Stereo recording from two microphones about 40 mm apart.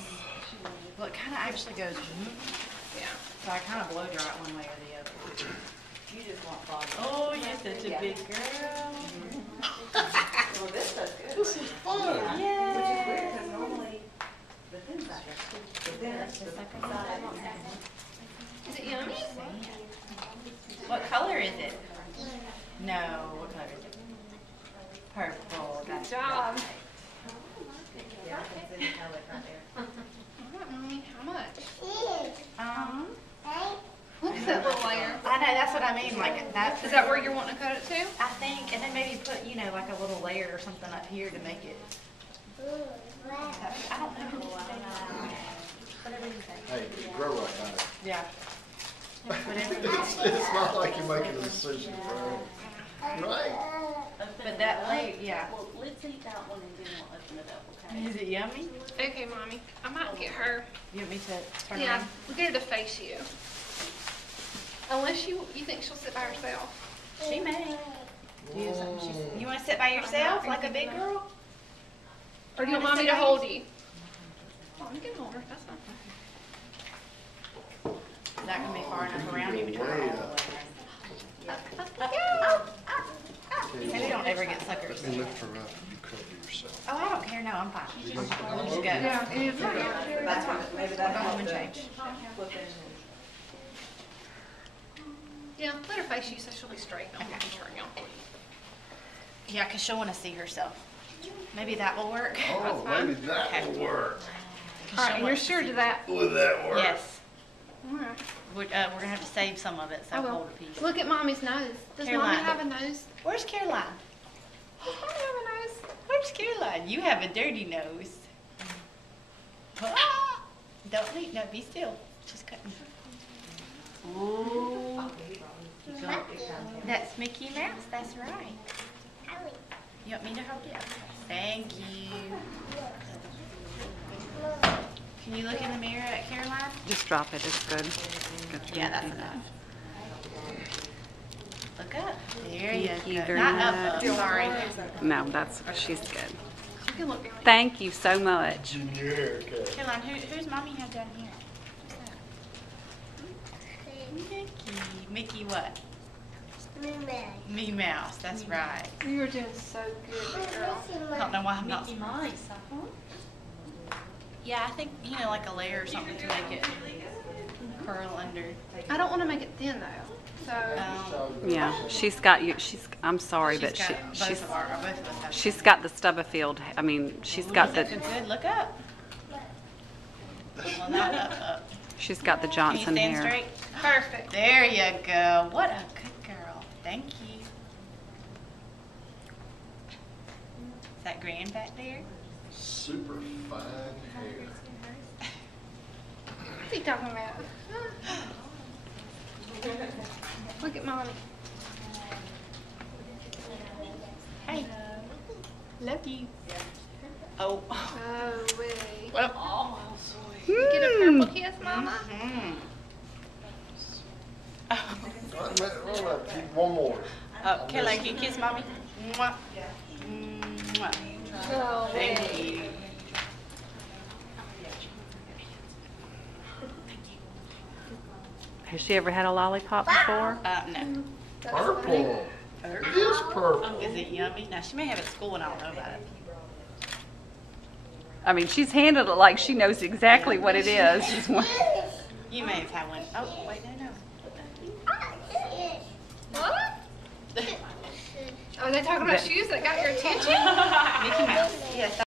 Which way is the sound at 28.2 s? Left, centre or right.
Right.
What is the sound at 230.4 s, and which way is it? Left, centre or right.
A woman's voice, centre.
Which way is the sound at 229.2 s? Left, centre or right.
Right.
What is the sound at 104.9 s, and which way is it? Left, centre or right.
A woman's voice, centre.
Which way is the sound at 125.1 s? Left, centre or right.
Centre.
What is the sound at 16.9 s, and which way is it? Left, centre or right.
A woman's voice, right.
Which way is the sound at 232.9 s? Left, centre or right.
Left.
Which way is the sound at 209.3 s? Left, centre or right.
Right.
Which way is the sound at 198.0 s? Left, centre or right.
Centre.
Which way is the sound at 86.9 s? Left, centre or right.
Centre.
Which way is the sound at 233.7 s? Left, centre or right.
Centre.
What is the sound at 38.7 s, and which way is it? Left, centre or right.
Sizzle, centre.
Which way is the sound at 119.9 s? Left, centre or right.
Centre.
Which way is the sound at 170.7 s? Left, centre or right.
Centre.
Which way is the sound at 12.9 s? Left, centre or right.
Centre.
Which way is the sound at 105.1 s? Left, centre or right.
Left.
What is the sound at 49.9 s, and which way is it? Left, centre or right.
Speech, left.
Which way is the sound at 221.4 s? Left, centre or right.
Centre.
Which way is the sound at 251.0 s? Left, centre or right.
Centre.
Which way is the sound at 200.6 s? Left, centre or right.
Right.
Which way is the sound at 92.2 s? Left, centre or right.
Right.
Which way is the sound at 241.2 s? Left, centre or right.
Right.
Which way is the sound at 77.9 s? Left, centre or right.
Centre.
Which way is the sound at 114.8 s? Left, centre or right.
Centre.